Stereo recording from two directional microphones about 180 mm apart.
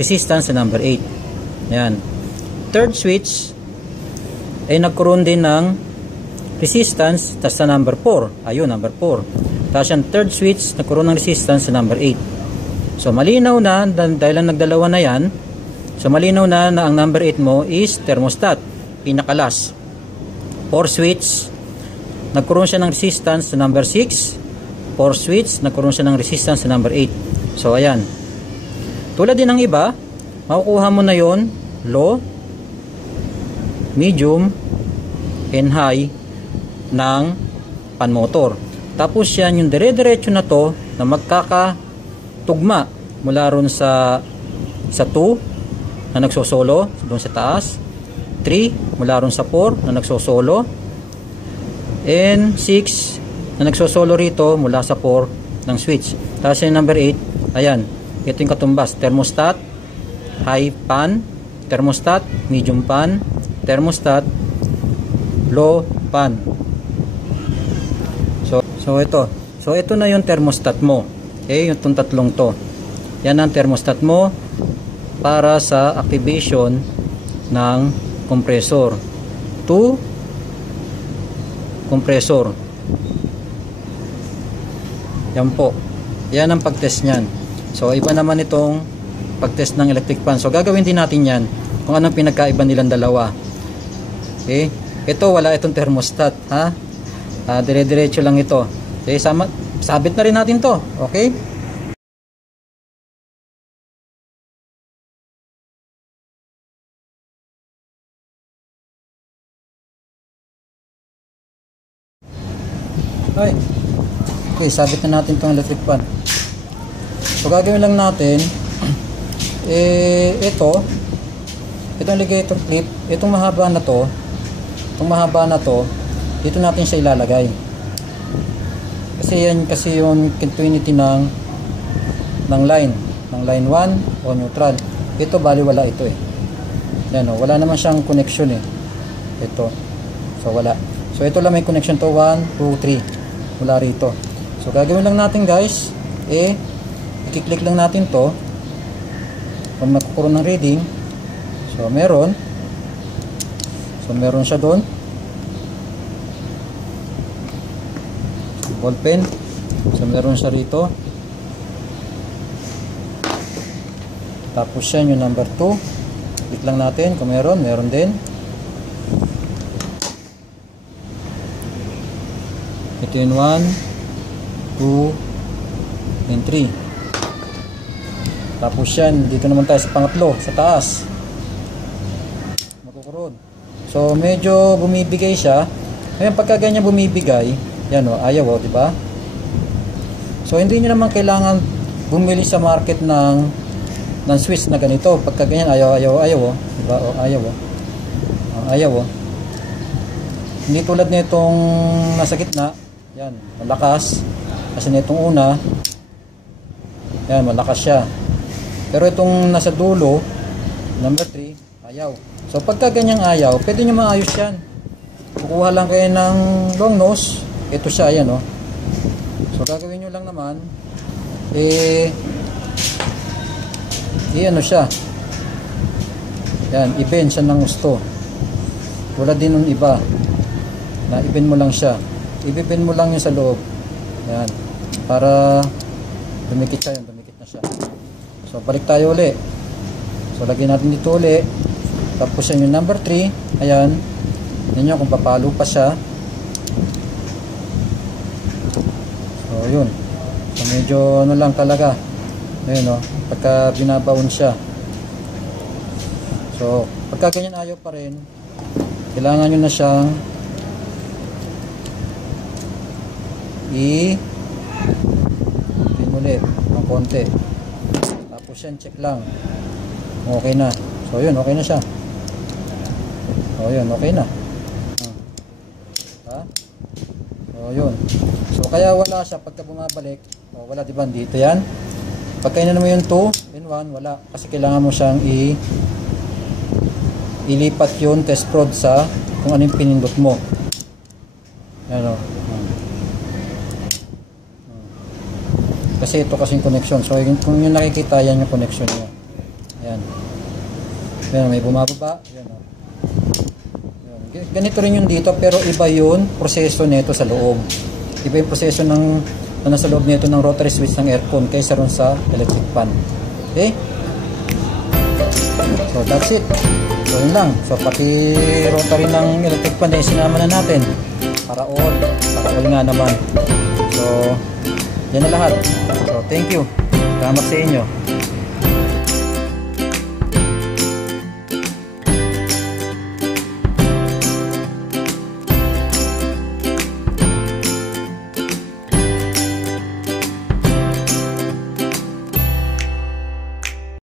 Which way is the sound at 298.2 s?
25° right (ahead or behind).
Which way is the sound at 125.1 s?
25° right (ahead or behind).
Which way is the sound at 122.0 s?
25° right (ahead or behind).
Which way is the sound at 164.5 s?
25° right (ahead or behind).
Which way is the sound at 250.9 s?
20° right (ahead or behind).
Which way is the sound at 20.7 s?
10° right (ahead or behind).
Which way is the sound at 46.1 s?
10° right (ahead or behind).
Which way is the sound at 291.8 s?
25° right (ahead or behind).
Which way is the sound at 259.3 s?
25° right (ahead or behind).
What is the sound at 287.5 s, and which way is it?
Speech, 25° right (ahead or behind).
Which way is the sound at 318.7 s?
Centre (ahead or behind).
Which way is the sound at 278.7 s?
25° right (ahead or behind).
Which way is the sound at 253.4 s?
25° right (ahead or behind).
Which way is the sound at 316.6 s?
Centre (ahead or behind).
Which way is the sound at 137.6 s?
25° right (ahead or behind).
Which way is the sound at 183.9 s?
25° right (ahead or behind).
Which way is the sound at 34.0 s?
10° right (ahead or behind).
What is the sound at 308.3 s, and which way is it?
Speech, 25° right (ahead or behind).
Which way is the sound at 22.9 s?
10° right (ahead or behind).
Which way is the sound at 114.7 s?
25° right (ahead or behind).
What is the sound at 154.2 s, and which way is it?
Speech, 25° right (ahead or behind).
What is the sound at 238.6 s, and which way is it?
Speech, 25° right (ahead or behind).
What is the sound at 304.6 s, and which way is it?
Speech, 25° right (ahead or behind).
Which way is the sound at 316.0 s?
Centre (ahead or behind).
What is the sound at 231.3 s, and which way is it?
Speech, 25° right (ahead or behind).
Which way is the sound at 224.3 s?
25° right (ahead or behind).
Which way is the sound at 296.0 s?
25° right (ahead or behind).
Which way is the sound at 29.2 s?
5° right (ahead or behind).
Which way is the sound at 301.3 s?
25° right (ahead or behind).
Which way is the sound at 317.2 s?
20° right (ahead or behind).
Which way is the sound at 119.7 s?
25° right (ahead or behind).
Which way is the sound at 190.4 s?
25° right (ahead or behind).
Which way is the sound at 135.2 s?
25° right (ahead or behind).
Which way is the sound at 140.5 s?
25° right (ahead or behind).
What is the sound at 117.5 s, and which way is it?
Speech, 25° right (ahead or behind).